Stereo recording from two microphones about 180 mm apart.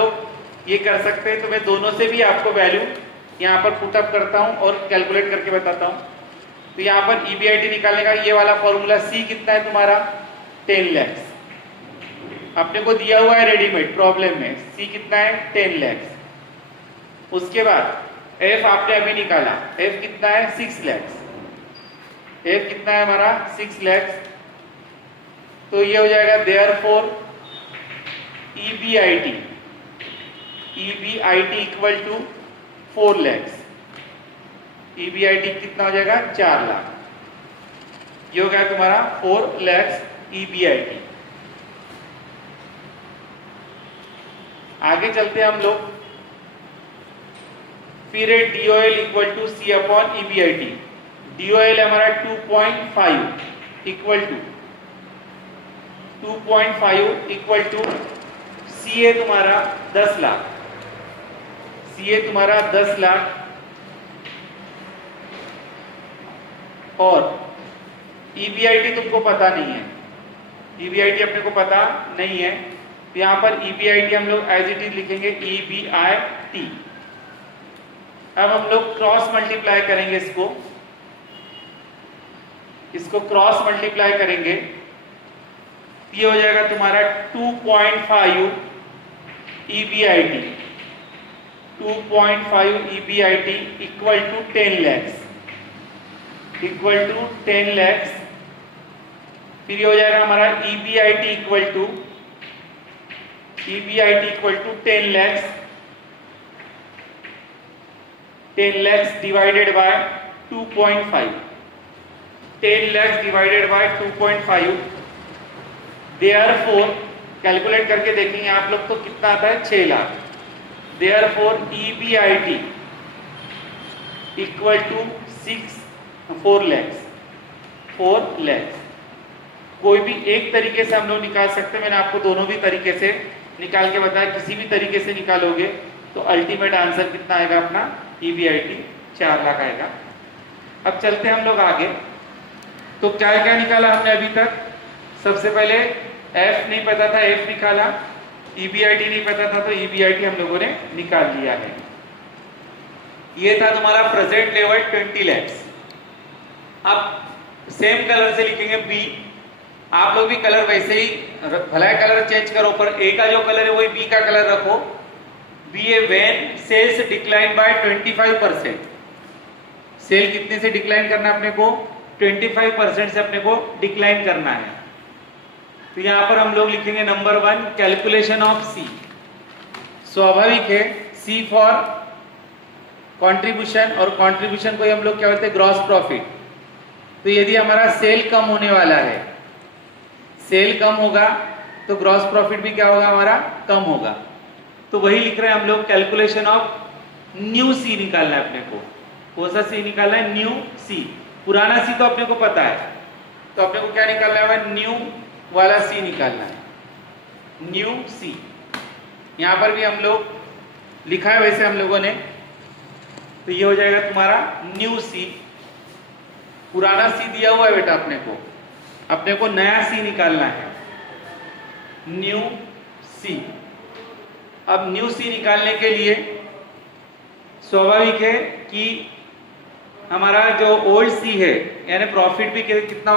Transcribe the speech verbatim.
ये कर सकते हैं, तो मैं दोनों से भी आपको वैल्यू यहाँ पर पुटअप करता हूँ और कैलकुलेट करके बताता हूँ। तो यहाँ पर ई बी आई टी निकालने का ये वाला फॉर्मूला, सी कितना है तुम्हारा टेन लैक्स, अपने को दिया हुआ है रेडीमेड प्रॉब्लम में, सी कितना है टेन लैक्स। उसके बाद एफ आपने अभी निकाला, एफ कितना है सिक्स लैक्स, एफ कितना है हमारा सिक्स लैक्स। तो ये हो जाएगा therefore E B I T, E B I T equal to four lakhs, E B I T कितना हो जाएगा चार लाख। ये हो गया तुम्हारा four lakhs E B I T. आगे चलते हैं हम लोग, फिर है D O L equal to C upon E B I T. D O L हमारा two point five equal to two point five equal to सी ए तुम्हारा दस लाख, सी ए तुम्हारा दस लाख और ई बी आई टी तुमको पता नहीं है, ई बी आई टी अपने को पता नहीं है। तो यहां पर ई बी आई टी हम लोग एज इट इज लिखेंगे ई बी आई टी। अब हम लोग क्रॉस मल्टीप्लाई करेंगे, इसको इसको क्रॉस मल्टीप्लाई करेंगे, ये हो जाएगा तुम्हारा two point five E B I T, two point five E B I T equal to ten lakhs, equal to ten lakhs. फिर ये हो जाएगा हमारा E B I T equal to E B I T equal to ten lakhs, ten lakhs divided by two point five, ten lakhs divided by two point five. Therefore calculate करके देखेंगे आप लोग तो कितना आता है छह lakh. Therefore E B I T equal to six four lakhs, four lakhs. कोई भी एक तरीके से हम लोग निकाल सकते हैं, मैंने आपको दोनों भी तरीके से निकाल के बताया, किसी भी तरीके से निकालोगे तो अल्टीमेट आंसर कितना आएगा अपना ई बी आई टी चार लाख आएगा। अब चलते हैं हम लोग आगे, तो क्या क्या निकाला हमने अभी तक। सबसे पहले एफ नहीं पता था, एफ निकाला, ई बी आई टी नहीं पता था तो ई बी आई टी हम लोगों ने निकाल लिया है। ये था तुम्हारा प्रेजेंट लेवल ट्वेंटी लैक्स। अब सेम कलर से लिखेंगे बी, आप लोग भी कलर वैसे ही भला कलर चेंज करो, पर ए का जो कलर है वही बी का कलर रखो। B A when sales decline by twenty five percent, cell कितने से डिक्लाइन करना है अपने को पच्चीस परसेंट से अपने को डिक्लाइन करना है। तो यहां पर हम लोग लिखेंगे नंबर वन कैलकुलेशन ऑफ सी। स्वाभाविक है सी फॉर कंट्रीब्यूशन, और कंट्रीब्यूशन को हम लोग क्या बोलते हैं ग्रॉस प्रॉफिट। तो यदि हमारा सेल कम होने वाला है, सेल कम होगा तो ग्रॉस प्रॉफिट भी क्या होगा हमारा कम होगा। तो वही लिख रहे हैं हम लोग कैलकुलेशन ऑफ न्यू सी निकालना है अपने को। कौन सा सी निकालना है न्यू सी, पुराना सी तो अपने को पता है, तो अपने को क्या निकालना है न्यू वाला सी निकालना है, न्यू सी। यहां पर भी हम लोग लिखा है वैसे हम लोगों ने, तो ये हो जाएगा तुम्हारा न्यू सी। पुराना सी दिया हुआ है बेटा अपने को, अपने को नया सी निकालना है, न्यू सी। अब न्यू सी निकालने के लिए स्वाभाविक है कि हमारा जो ओल्ड सी है यानी प्रॉफिट भी कितना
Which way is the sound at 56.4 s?
50° left (ahead or behind).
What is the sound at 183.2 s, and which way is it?
A man's voice, 65° left (ahead or behind).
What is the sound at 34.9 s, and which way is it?
Speech, 50° left (ahead or behind).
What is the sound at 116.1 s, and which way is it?
Speech, 50° left (ahead or behind).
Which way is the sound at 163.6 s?
65° left (ahead or behind).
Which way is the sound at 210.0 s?
60° left (ahead or behind).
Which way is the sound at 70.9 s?
50° left (ahead or behind).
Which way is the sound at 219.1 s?
65° left (ahead or behind).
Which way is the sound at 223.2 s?
65° left (ahead or behind).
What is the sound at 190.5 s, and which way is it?
A man's voice, 65° left (ahead or behind).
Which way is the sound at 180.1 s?
65° left (ahead or behind).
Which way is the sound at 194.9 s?
65° left (ahead or behind).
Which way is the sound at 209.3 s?
65° left (ahead or behind).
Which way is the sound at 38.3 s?
50° left (ahead or behind).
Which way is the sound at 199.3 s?
65° left (ahead or behind).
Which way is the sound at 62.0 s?
50° left (ahead or behind).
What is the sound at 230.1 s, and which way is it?
A man's voice, 65° left (ahead or behind).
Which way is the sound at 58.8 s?
50° left (ahead or behind).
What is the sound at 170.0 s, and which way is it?
A man's voice, 65° left (ahead or behind).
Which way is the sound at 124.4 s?
50° left (ahead or behind).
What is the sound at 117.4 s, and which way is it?
A man's voice, 50° left (ahead or behind).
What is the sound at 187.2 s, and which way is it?
A man's voice, 65° left (ahead or behind).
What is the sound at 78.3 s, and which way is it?
A man's voice, 50° left (ahead or behind).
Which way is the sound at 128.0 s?
50° left (ahead or behind).